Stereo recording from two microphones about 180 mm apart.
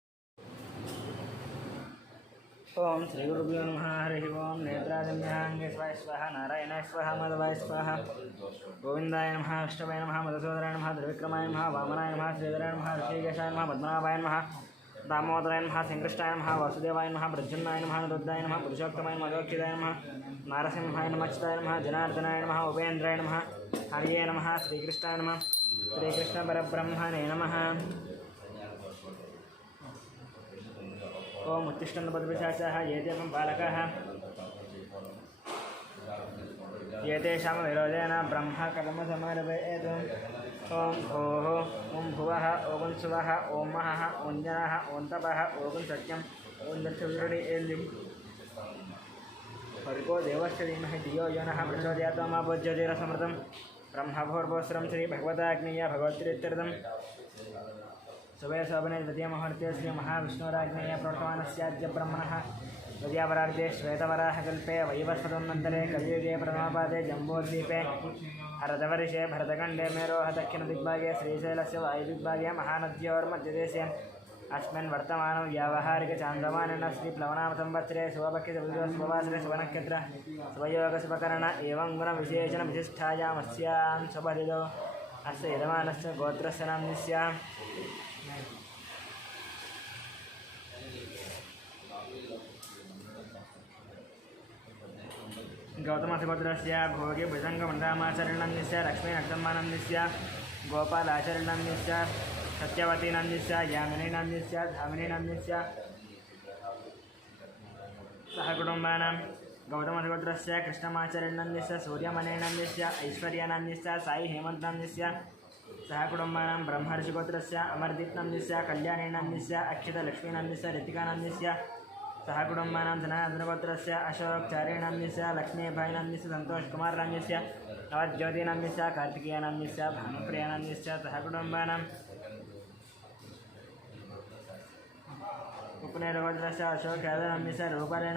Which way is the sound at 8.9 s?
5° left (ahead or behind).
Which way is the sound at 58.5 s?
10° left (ahead or behind).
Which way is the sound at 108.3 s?
10° left (ahead or behind).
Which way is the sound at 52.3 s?
5° left (ahead or behind).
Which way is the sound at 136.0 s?
15° left (ahead or behind).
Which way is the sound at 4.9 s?
Centre (ahead or behind).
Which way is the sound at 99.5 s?
10° left (ahead or behind).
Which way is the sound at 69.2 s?
10° left (ahead or behind).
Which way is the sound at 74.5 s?
10° left (ahead or behind).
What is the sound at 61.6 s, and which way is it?
A man's voice, 10° left (ahead or behind).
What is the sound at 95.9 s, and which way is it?
A man's voice, 10° left (ahead or behind).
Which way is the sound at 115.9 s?
15° left (ahead or behind).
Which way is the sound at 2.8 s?
20° right (ahead or behind).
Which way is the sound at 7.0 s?
15° left (ahead or behind).